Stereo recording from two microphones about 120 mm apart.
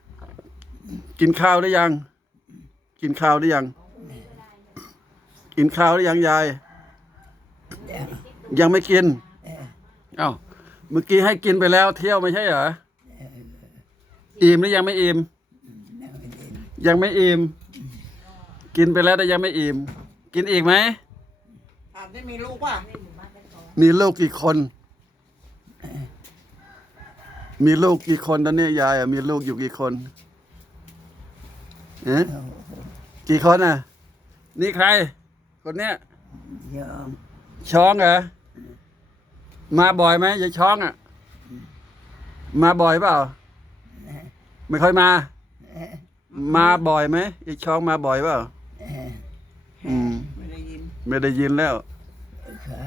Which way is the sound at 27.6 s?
30° right (ahead or behind).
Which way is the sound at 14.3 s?
15° right (ahead or behind).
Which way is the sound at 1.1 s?
15° right (ahead or behind).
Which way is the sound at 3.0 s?
20° right (ahead or behind).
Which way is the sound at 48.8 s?
35° right (ahead or behind).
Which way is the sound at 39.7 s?
30° right (ahead or behind).